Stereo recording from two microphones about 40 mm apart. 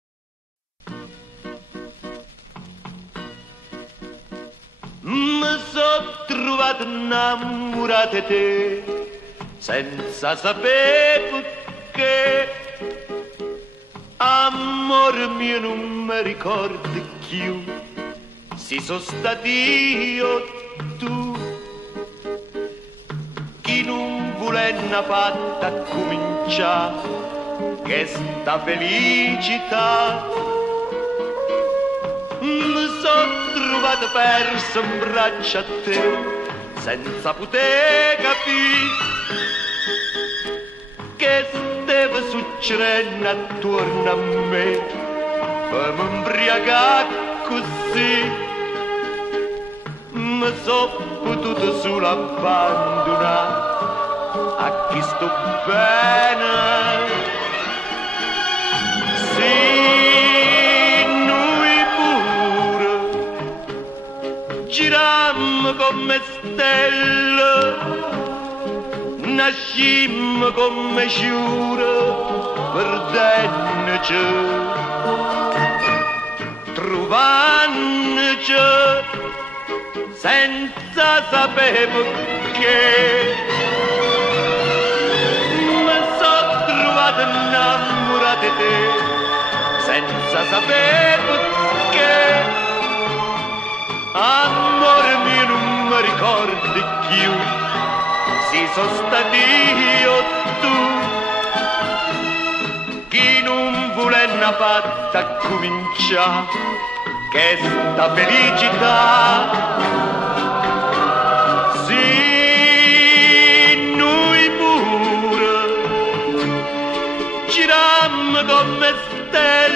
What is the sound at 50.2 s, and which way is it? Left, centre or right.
Music, left.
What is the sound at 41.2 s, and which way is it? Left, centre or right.
Music, left.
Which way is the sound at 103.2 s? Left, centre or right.
Left.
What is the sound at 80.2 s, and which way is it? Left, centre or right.
Music, left.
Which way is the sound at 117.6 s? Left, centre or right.
Centre.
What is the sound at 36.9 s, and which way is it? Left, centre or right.
Music, left.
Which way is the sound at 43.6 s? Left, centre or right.
Left.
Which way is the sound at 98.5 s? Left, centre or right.
Left.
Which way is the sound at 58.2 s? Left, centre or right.
Left.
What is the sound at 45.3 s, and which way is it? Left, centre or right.
Music, left.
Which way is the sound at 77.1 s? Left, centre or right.
Left.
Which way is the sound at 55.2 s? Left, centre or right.
Left.